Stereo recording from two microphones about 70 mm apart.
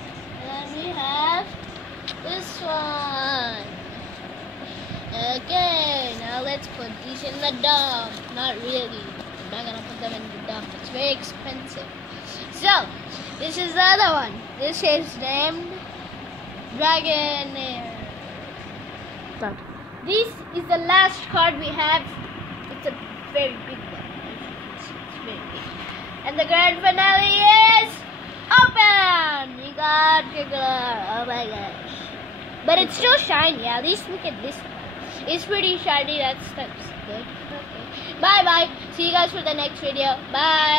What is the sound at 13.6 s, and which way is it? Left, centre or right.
A woman's voice, right.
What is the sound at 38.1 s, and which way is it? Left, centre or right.
Speech, right.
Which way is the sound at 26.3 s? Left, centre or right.
Right.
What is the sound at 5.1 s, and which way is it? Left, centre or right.
Child singing, right.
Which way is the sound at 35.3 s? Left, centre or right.
Right.